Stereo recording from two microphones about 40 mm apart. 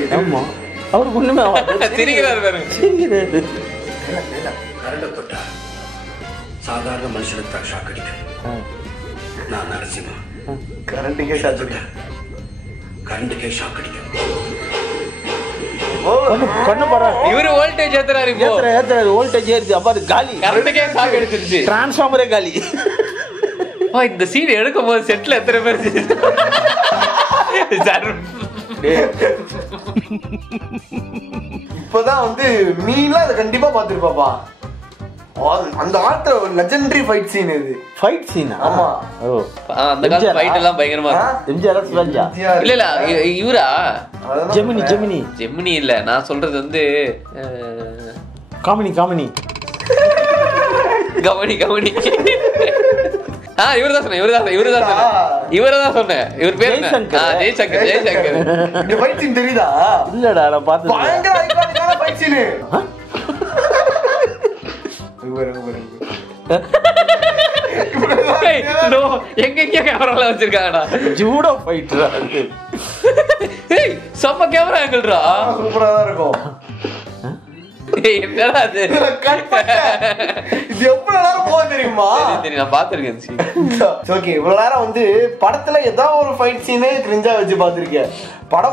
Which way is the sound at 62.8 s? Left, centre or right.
Right.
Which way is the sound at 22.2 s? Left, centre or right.
Centre.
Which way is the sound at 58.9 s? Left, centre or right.
Right.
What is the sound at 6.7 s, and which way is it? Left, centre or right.
Speech, centre.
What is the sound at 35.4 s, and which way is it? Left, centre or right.
A woman's voice, right.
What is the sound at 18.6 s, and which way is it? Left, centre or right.
Speech, right.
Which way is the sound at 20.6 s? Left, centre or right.
Centre.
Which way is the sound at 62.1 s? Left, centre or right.
Right.